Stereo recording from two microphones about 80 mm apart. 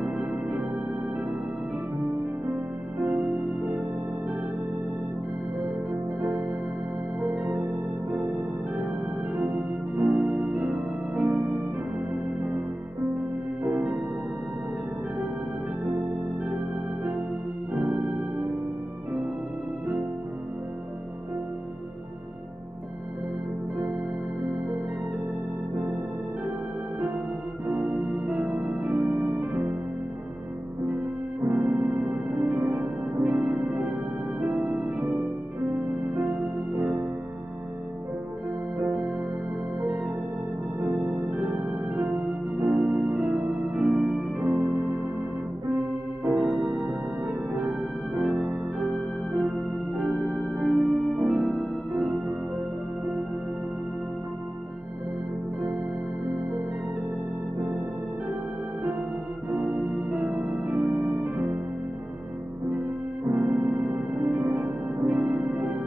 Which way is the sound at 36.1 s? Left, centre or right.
Centre.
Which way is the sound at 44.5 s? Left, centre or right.
Right.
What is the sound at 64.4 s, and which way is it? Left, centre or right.
Music, right.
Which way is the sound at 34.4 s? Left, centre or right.
Centre.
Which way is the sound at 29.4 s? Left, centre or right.
Centre.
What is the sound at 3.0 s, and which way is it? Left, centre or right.
Music, right.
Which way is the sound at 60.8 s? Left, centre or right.
Right.